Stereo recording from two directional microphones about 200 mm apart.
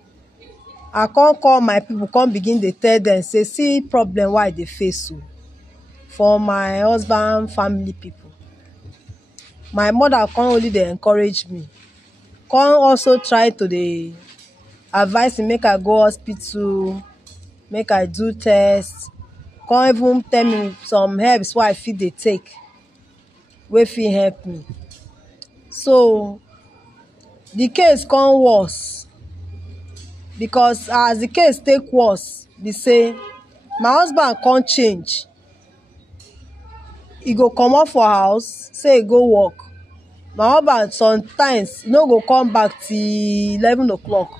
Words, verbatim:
I can't call my people, come begin to tell them, say, see problem why they face so. For my husband, family people. My mother can't only they encourage me. Can't also try to the advise me, make I go hospital, make I do tests. Can't even tell me some herbs why I feel they take. Where feel help me. So the case come worse. Because as the case take worse, they say my husband can't change. He go come out for house, say he go work. My husband sometimes he no go come back till eleven o'clock.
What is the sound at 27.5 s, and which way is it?
A woman's voice, 5° left (ahead or behind).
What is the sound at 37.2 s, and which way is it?
A woman's voice, 10° left (ahead or behind).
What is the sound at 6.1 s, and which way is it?
Speech, 15° left (ahead or behind).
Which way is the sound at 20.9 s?
30° left (ahead or behind).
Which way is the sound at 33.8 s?
5° left (ahead or behind).